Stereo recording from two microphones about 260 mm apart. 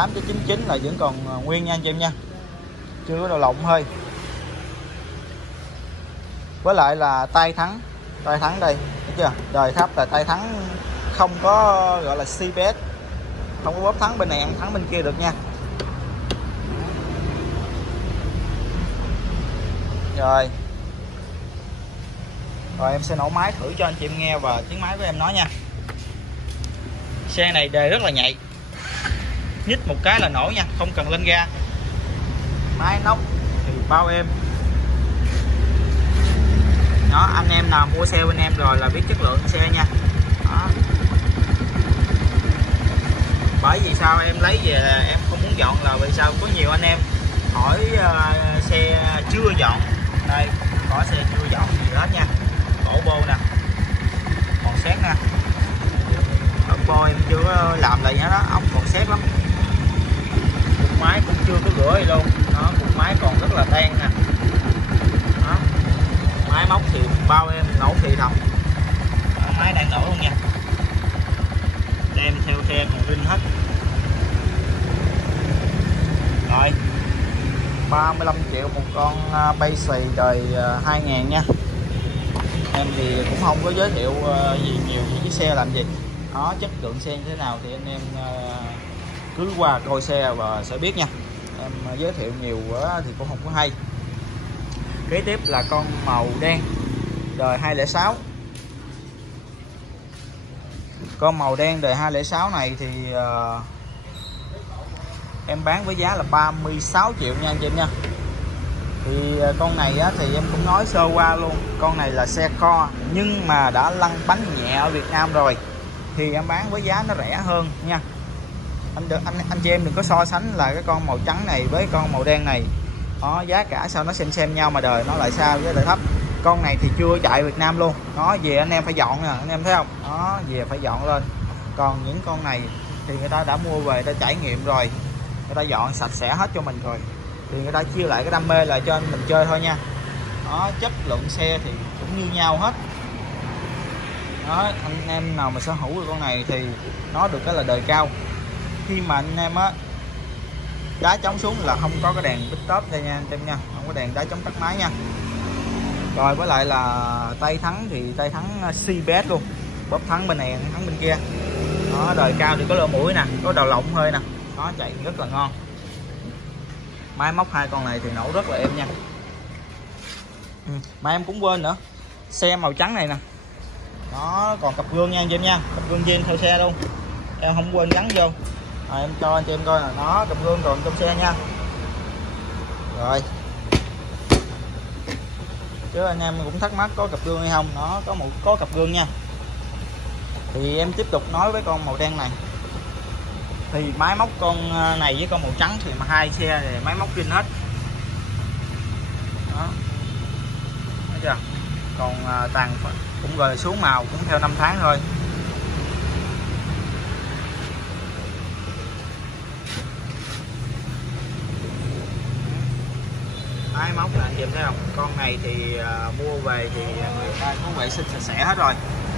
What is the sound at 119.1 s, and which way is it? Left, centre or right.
Speech, centre.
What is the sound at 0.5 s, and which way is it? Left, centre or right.
Speech, centre.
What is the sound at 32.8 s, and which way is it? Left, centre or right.
Speech, centre.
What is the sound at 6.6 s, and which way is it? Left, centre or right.
Speech, centre.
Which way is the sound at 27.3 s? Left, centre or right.
Centre.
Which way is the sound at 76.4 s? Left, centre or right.
Right.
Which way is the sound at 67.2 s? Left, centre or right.
Centre.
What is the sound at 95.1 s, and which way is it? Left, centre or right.
Speech, centre.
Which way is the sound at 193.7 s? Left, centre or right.
Centre.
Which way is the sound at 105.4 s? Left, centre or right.
Centre.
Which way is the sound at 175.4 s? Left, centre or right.
Right.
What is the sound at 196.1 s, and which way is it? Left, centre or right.
Speech, centre.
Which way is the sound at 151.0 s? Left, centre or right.
Centre.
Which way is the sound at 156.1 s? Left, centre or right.
Centre.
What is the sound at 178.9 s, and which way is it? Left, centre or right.
Speech, centre.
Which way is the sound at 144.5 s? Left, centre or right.
Centre.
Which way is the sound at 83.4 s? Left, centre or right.
Centre.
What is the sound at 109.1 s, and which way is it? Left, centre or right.
Speech, centre.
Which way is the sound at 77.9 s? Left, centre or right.
Centre.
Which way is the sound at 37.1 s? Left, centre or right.
Centre.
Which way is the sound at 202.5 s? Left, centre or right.
Centre.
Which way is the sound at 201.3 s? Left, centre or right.
Centre.